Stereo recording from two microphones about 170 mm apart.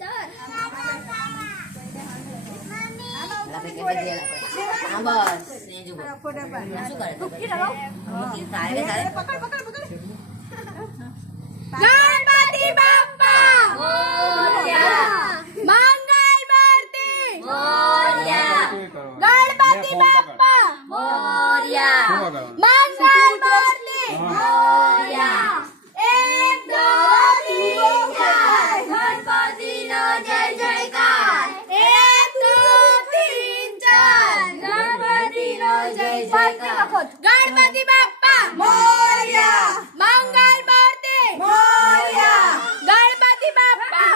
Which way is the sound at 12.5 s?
75° right (ahead or behind).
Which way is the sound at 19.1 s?
25° right (ahead or behind).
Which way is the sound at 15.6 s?
70° right (ahead or behind).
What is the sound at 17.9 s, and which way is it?
Child singing, centre (ahead or behind).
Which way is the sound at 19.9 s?
40° right (ahead or behind).